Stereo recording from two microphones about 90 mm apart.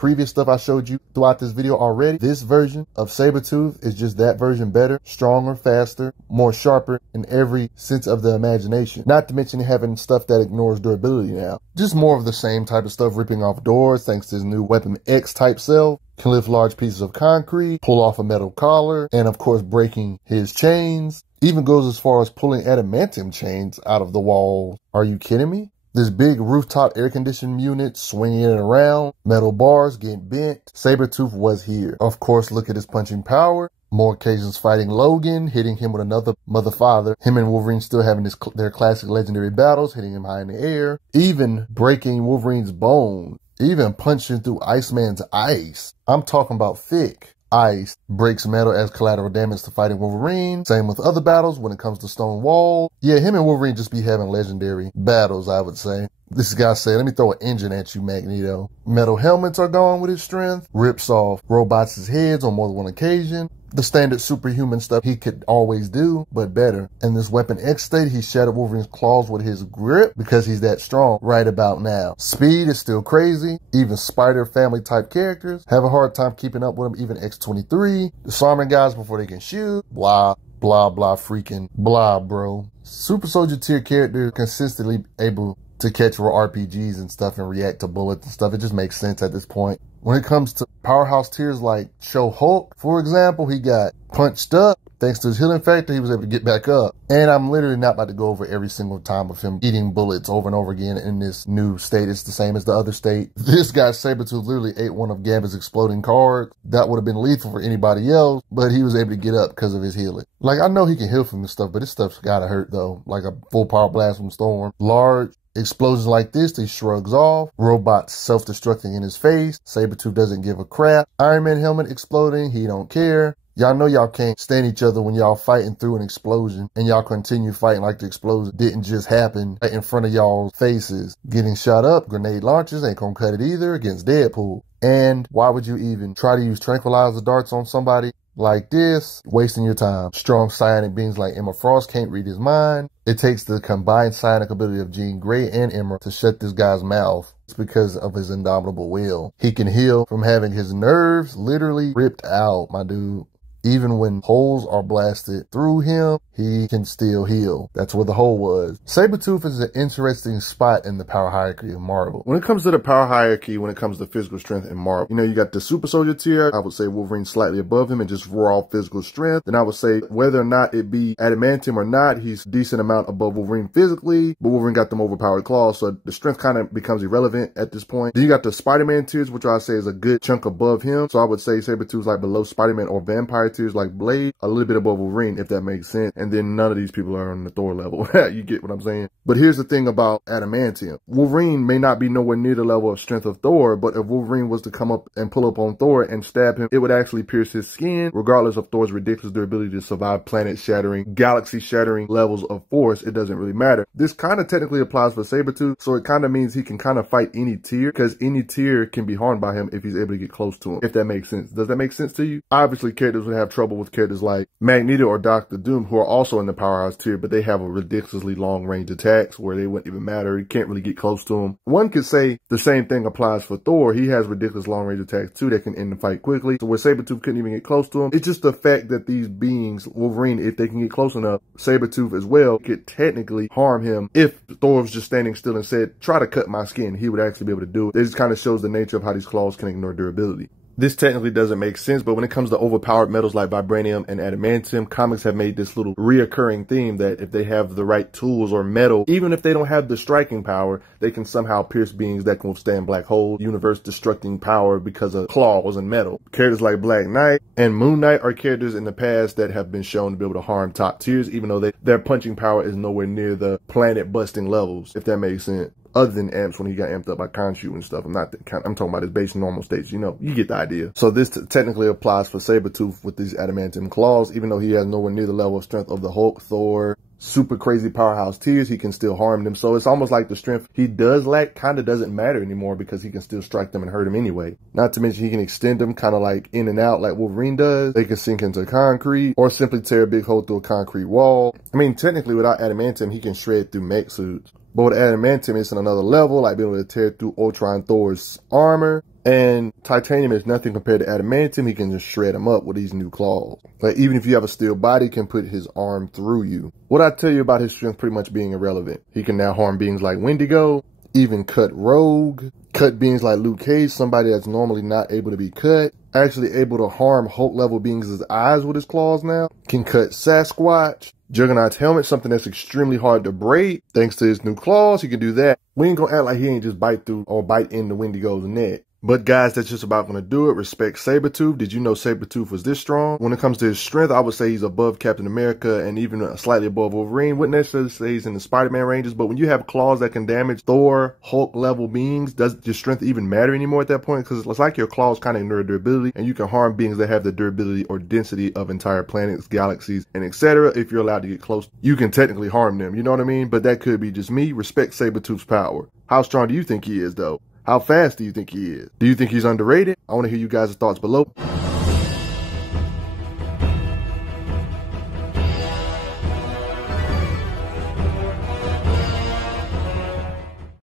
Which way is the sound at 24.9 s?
35° right (ahead or behind).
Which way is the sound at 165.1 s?
45° left (ahead or behind).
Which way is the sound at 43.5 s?
45° right (ahead or behind).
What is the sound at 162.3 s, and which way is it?
Speech, 20° left (ahead or behind).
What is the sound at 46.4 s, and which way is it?
Speech, 30° right (ahead or behind).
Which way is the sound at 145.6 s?
40° right (ahead or behind).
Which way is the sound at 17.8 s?
35° right (ahead or behind).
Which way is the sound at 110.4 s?
50° right (ahead or behind).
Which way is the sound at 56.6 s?
45° right (ahead or behind).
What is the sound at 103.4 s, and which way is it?
Speech, 60° right (ahead or behind).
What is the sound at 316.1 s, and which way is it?
Speech, 40° right (ahead or behind).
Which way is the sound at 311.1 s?
45° right (ahead or behind).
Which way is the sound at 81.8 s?
40° right (ahead or behind).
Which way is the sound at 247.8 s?
5° right (ahead or behind).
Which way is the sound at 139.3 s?
40° right (ahead or behind).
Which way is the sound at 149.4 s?
40° right (ahead or behind).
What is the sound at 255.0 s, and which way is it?
Speech, 35° right (ahead or behind).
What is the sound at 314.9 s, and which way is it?
Speech, 60° right (ahead or behind).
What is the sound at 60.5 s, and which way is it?
Speech, 10° left (ahead or behind).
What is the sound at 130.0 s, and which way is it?
Speech, 45° right (ahead or behind).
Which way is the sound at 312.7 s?
35° right (ahead or behind).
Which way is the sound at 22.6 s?
55° right (ahead or behind).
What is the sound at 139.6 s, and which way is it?
Speech, 30° right (ahead or behind).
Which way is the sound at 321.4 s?
20° right (ahead or behind).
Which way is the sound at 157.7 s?
15° right (ahead or behind).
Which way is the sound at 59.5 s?
25° right (ahead or behind).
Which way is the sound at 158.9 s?
40° right (ahead or behind).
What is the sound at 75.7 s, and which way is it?
Speech, 50° right (ahead or behind).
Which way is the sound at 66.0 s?
25° right (ahead or behind).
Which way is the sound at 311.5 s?
60° right (ahead or behind).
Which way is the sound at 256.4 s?
30° left (ahead or behind).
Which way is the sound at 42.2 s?
20° right (ahead or behind).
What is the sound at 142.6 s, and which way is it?
Speech, 25° right (ahead or behind).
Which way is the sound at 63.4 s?
10° left (ahead or behind).